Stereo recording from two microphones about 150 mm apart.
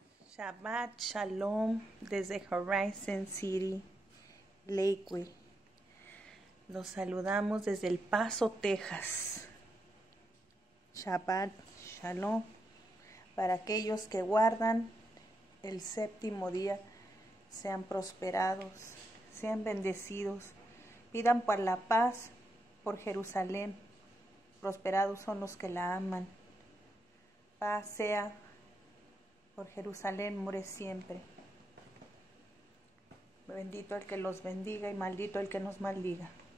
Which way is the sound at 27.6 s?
20° left (ahead or behind).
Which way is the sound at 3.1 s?
20° left (ahead or behind).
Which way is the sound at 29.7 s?
15° left (ahead or behind).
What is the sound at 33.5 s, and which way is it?
Speech, 15° left (ahead or behind).